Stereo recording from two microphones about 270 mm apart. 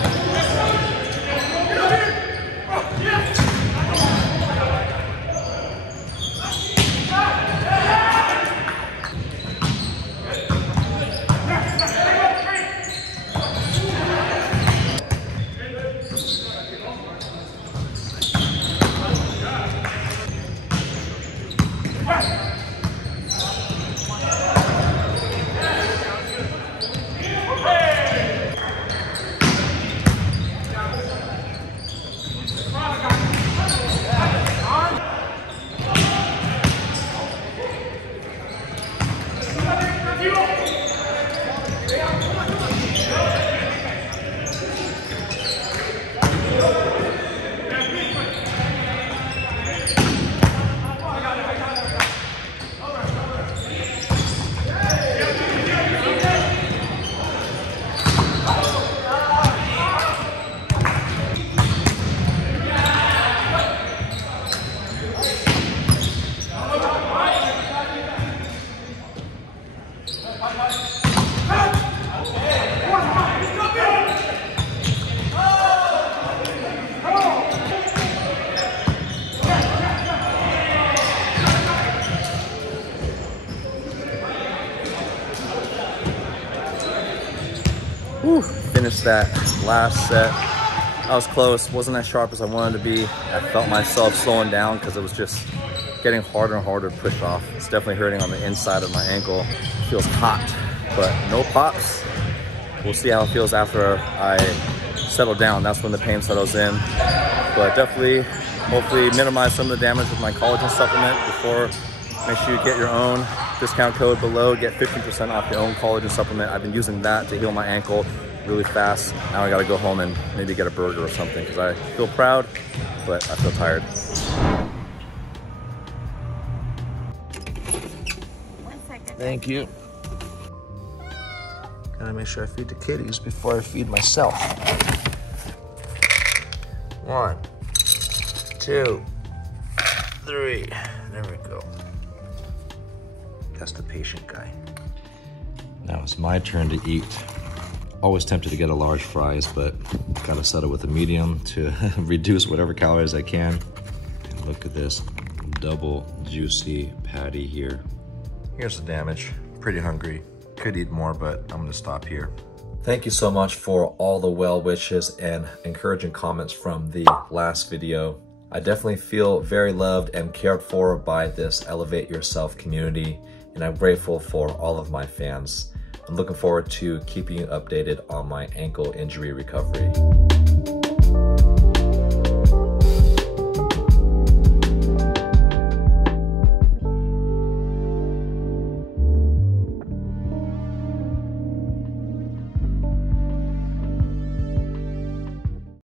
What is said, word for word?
Whew, finished that last set. I was close, wasn't as sharp as I wanted to be. I felt myself slowing down because it was just getting harder and harder to push off. It's definitely hurting on the inside of my ankle. It feels hot, but no pops. We'll see how it feels after I settle down. That's when the pain settles in. But definitely, hopefully minimize some of the damage with my collagen supplement before. Make sure you get your own discount code below. Get fifteen percent off your own collagen supplement. I've been using that to heal my ankle really fast. Now I gotta go home and maybe get a burger or something because I feel proud, but I feel tired. One second. Thank you. Gotta make sure I feed the kitties before I feed myself. One, two, three. There we go. That's the patient guy. Now it's my turn to eat. Always tempted to get a large fries, but gotta settle with a medium to reduce whatever calories I can. And look at this double juicy patty here. Here's the damage. Pretty hungry. Could eat more, but I'm gonna stop here. Thank you so much for all the well wishes and encouraging comments from the last video. I definitely feel very loved and cared for by this Elevate Yourself community, and I'm grateful for all of my fans. I'm looking forward to keeping you updated on my ankle injury recovery.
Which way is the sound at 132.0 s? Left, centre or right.
Centre.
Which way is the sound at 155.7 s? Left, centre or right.
Centre.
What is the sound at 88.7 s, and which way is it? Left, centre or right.
Speech, centre.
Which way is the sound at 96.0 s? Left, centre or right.
Centre.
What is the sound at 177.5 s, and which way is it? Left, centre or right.
Speech, centre.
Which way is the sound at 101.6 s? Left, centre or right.
Centre.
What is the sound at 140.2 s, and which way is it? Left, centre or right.
Speech, centre.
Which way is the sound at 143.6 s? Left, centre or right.
Centre.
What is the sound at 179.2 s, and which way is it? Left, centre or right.
Music, centre.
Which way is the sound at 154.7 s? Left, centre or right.
Left.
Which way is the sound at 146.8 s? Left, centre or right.
Centre.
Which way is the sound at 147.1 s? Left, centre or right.
Left.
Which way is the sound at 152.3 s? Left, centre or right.
Centre.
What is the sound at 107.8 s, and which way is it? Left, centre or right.
Speech, centre.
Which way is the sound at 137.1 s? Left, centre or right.
Centre.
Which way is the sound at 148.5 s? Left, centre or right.
Left.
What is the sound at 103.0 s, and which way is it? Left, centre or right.
Speech, centre.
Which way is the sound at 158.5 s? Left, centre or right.
Centre.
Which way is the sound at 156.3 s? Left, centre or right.
Left.